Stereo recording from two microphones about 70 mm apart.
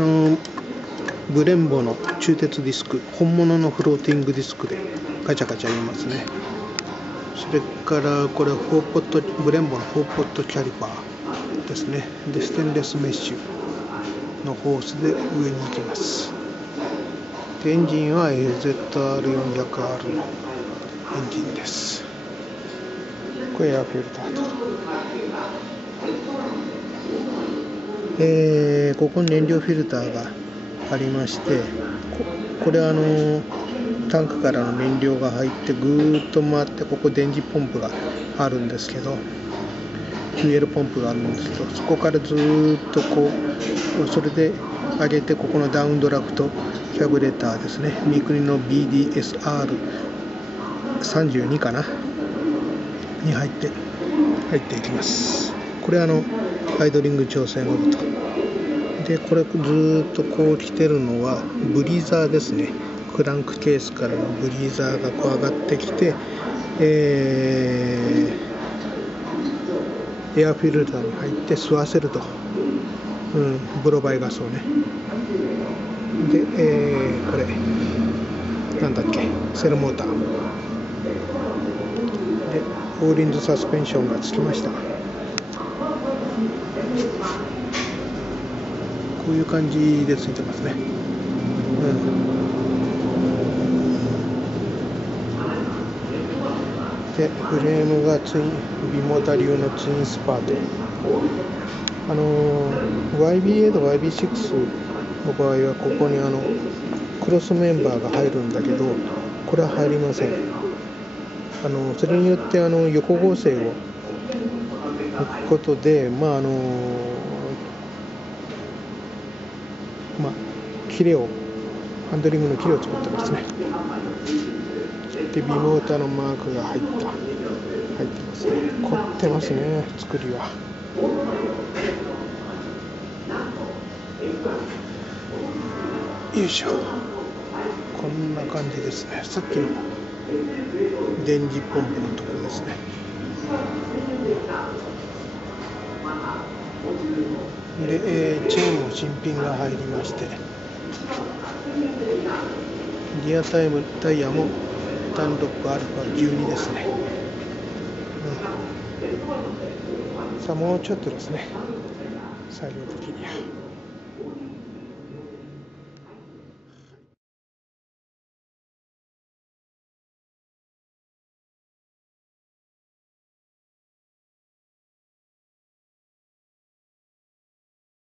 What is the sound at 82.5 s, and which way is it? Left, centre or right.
Speech, centre.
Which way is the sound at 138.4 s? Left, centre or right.
Centre.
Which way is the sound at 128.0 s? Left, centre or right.
Centre.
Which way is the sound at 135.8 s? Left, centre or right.
Centre.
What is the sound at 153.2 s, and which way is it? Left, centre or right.
Speech, centre.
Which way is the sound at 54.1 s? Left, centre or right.
Centre.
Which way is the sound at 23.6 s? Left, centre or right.
Centre.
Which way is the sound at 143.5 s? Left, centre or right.
Centre.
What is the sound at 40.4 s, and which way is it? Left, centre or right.
Speech, centre.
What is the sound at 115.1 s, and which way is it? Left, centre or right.
Speech, centre.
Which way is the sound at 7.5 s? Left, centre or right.
Centre.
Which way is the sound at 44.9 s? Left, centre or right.
Centre.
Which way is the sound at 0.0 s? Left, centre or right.
Centre.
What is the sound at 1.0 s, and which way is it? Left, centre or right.
Speech, centre.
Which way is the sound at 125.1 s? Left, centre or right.
Centre.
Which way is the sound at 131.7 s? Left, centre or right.
Centre.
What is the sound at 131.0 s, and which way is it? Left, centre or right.
Music, centre.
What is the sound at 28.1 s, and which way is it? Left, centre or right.
Speech, centre.